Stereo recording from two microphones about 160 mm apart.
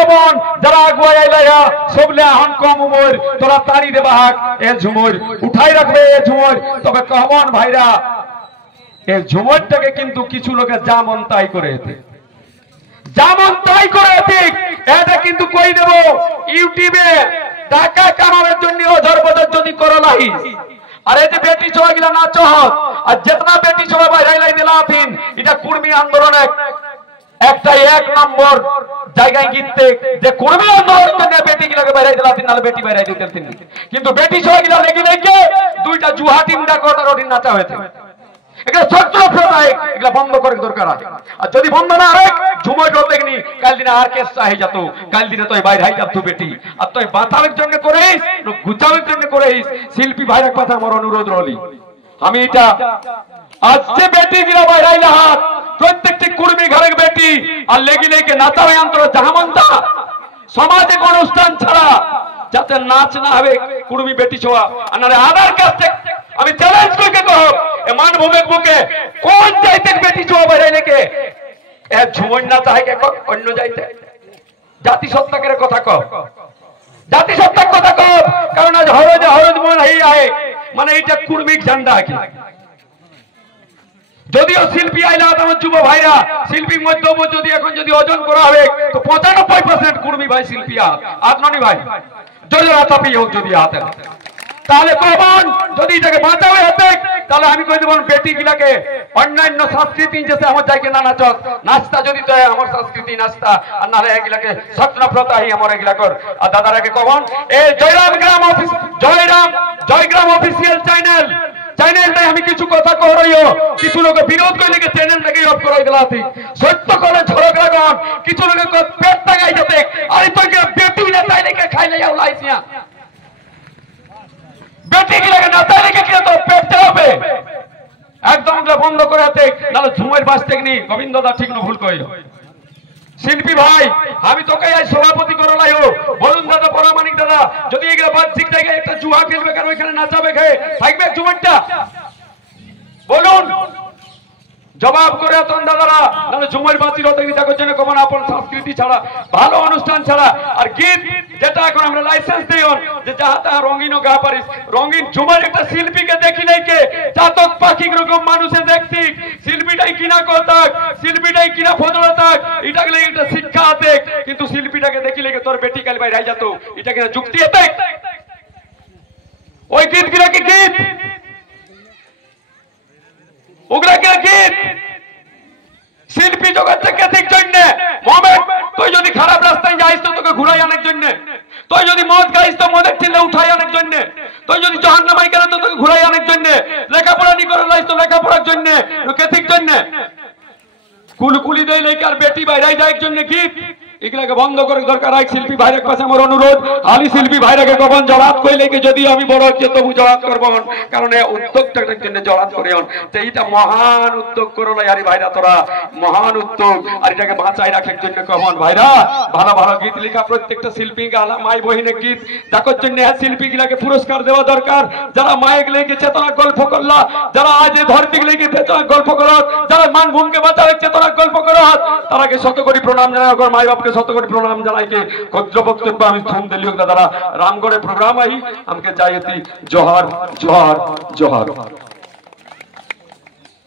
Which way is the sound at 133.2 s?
65° left (ahead or behind).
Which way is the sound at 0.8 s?
50° left (ahead or behind).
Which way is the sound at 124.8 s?
50° left (ahead or behind).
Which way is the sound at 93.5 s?
65° left (ahead or behind).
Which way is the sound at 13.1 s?
60° left (ahead or behind).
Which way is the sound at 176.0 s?
50° left (ahead or behind).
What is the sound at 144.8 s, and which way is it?
A man's voice, 60° left (ahead or behind).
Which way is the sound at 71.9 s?
60° left (ahead or behind).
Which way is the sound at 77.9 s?
60° left (ahead or behind).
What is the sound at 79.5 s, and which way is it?
A man's voice, 55° left (ahead or behind).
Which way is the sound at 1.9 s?
60° left (ahead or behind).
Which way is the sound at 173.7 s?
50° left (ahead or behind).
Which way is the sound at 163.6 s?
50° left (ahead or behind).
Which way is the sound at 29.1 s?
30° left (ahead or behind).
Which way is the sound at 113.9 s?
55° left (ahead or behind).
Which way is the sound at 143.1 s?
50° left (ahead or behind).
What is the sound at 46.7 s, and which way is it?
A man's voice, 35° left (ahead or behind).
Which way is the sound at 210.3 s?
40° left (ahead or behind).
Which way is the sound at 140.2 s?
50° left (ahead or behind).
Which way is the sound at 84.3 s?
55° left (ahead or behind).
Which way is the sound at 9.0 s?
70° left (ahead or behind).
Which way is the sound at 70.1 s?
60° left (ahead or behind).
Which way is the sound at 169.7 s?
50° left (ahead or behind).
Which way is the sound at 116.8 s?
60° left (ahead or behind).